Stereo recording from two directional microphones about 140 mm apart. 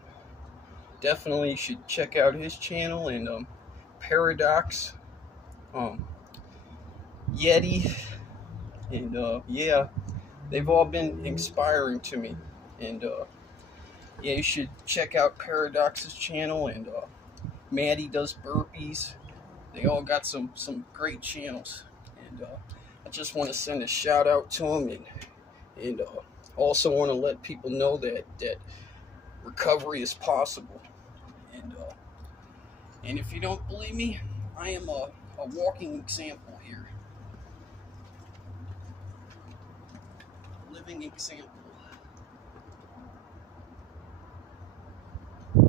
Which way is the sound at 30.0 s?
25° right (ahead or behind).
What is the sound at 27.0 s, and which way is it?
Speech, 25° right (ahead or behind).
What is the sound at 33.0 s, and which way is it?
Speech, 10° right (ahead or behind).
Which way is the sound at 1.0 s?
20° right (ahead or behind).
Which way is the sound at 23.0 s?
15° right (ahead or behind).